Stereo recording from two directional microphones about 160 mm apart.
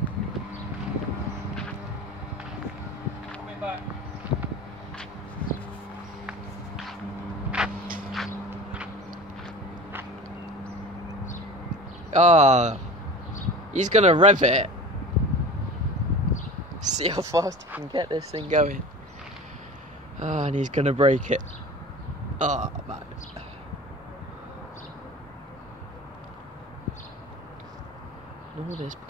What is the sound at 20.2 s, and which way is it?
Speech, 50° right (ahead or behind).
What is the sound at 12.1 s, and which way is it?
Speech, 45° right (ahead or behind).